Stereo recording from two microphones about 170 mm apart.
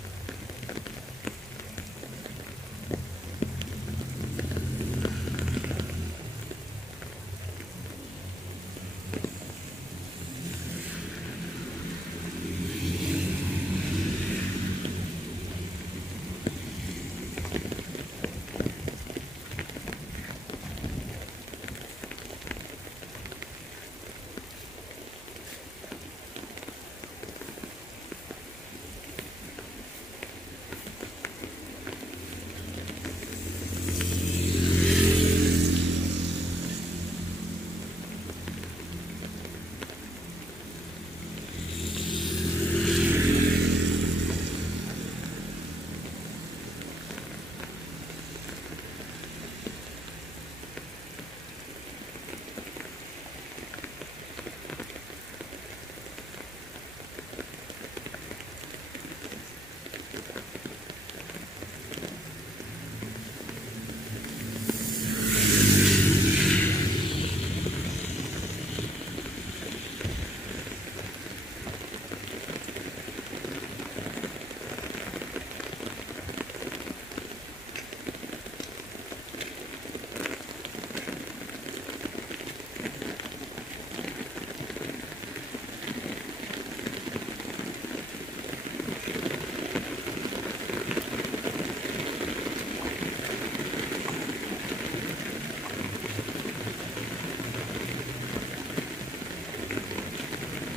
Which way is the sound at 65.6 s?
Centre (ahead or behind).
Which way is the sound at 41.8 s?
Centre (ahead or behind).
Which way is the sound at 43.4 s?
70° right (ahead or behind).